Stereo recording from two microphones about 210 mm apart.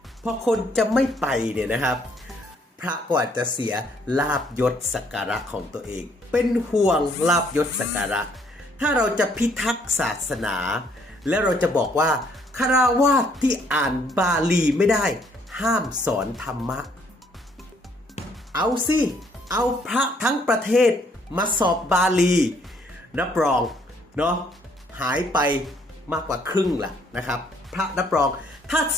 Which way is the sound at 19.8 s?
5° right (ahead or behind).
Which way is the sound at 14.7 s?
5° right (ahead or behind).